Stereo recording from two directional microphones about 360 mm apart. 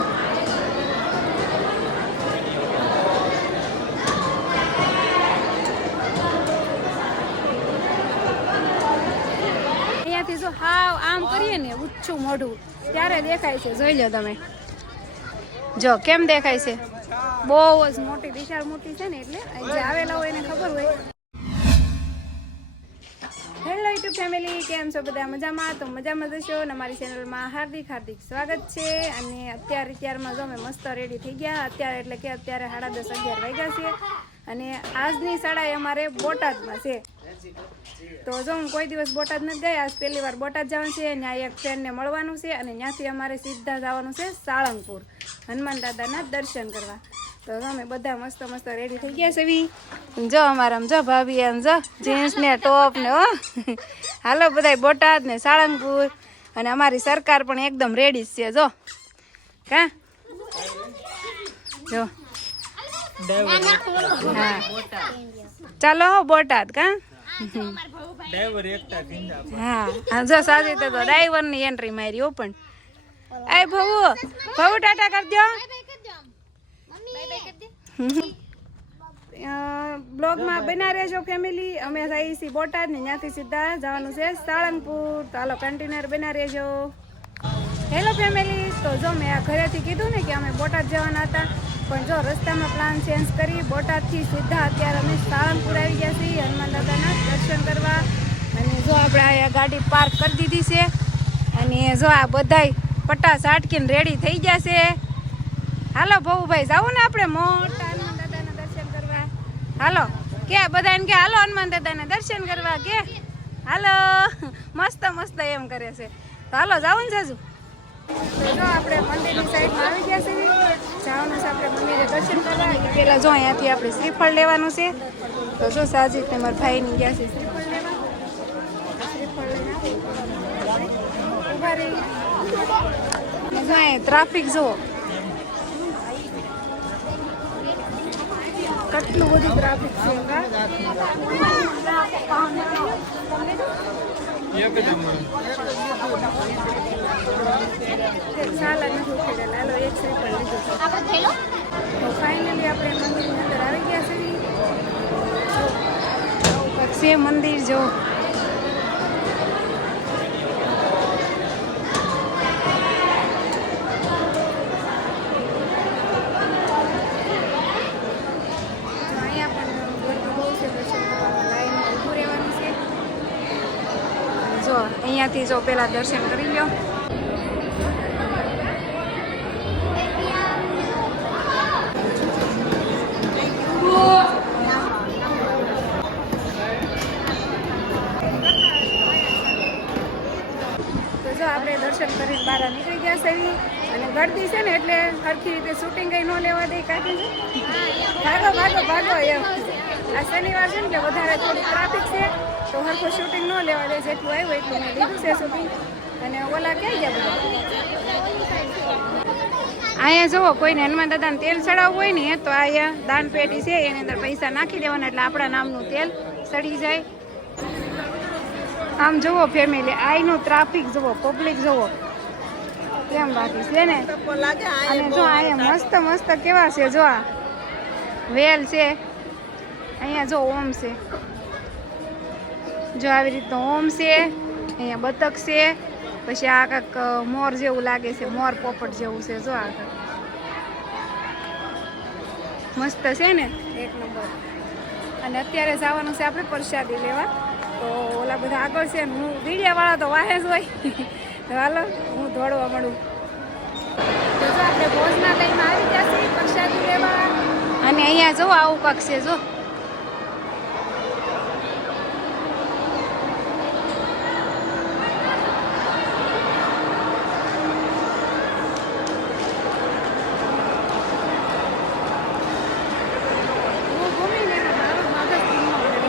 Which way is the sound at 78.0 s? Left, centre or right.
Centre.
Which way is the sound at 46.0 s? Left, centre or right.
Centre.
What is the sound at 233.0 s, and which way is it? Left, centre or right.
Speech, centre.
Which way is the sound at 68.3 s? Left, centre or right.
Right.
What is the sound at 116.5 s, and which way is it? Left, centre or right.
Speech, centre.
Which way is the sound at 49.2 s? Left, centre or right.
Centre.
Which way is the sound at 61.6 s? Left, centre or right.
Centre.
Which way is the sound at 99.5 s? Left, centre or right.
Centre.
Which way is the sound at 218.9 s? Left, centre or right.
Centre.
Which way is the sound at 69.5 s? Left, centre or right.
Centre.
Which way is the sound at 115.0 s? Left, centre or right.
Centre.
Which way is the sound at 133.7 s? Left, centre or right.
Centre.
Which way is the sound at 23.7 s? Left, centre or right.
Centre.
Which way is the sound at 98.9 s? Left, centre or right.
Left.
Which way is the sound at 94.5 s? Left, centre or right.
Centre.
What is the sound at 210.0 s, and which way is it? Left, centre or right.
Speech, centre.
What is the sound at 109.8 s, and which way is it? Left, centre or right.
Speech, centre.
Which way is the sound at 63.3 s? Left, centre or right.
Centre.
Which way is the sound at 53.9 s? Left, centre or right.
Left.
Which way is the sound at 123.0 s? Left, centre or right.
Centre.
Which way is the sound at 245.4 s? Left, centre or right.
Centre.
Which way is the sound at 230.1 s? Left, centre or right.
Centre.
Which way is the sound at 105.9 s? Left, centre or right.
Centre.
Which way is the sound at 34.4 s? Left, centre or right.
Centre.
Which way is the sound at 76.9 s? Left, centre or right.
Right.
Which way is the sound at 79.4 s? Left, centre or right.
Centre.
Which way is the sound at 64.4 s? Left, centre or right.
Centre.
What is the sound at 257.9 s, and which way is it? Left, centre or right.
A woman's voice, centre.